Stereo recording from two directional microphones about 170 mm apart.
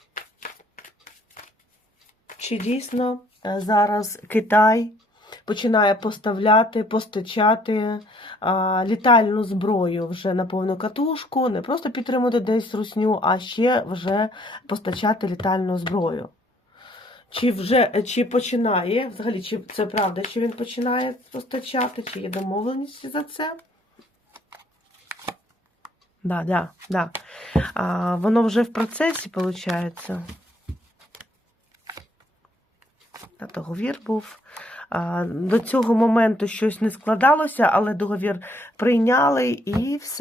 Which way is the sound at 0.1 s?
55° left (ahead or behind).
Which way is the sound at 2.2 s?
40° left (ahead or behind).